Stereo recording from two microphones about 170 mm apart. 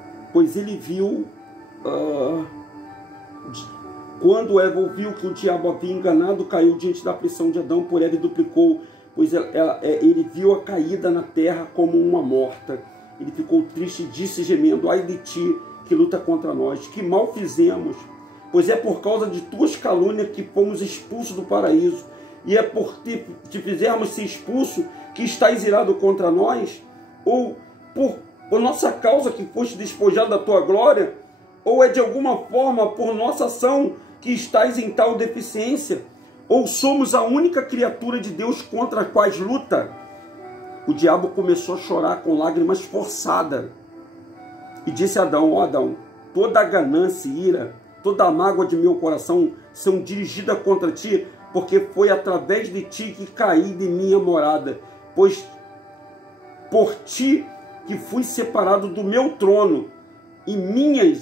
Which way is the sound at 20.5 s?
25° left (ahead or behind).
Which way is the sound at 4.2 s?
25° left (ahead or behind).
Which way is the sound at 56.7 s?
20° left (ahead or behind).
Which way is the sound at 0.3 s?
25° left (ahead or behind).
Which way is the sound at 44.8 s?
20° left (ahead or behind).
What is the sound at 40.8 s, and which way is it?
Speech, 20° left (ahead or behind).